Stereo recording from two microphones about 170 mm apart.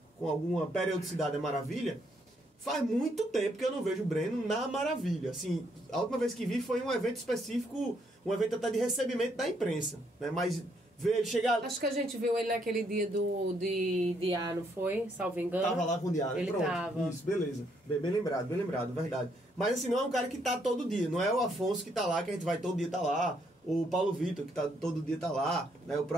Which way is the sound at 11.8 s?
55° right (ahead or behind).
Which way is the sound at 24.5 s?
5° left (ahead or behind).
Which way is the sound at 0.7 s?
Centre (ahead or behind).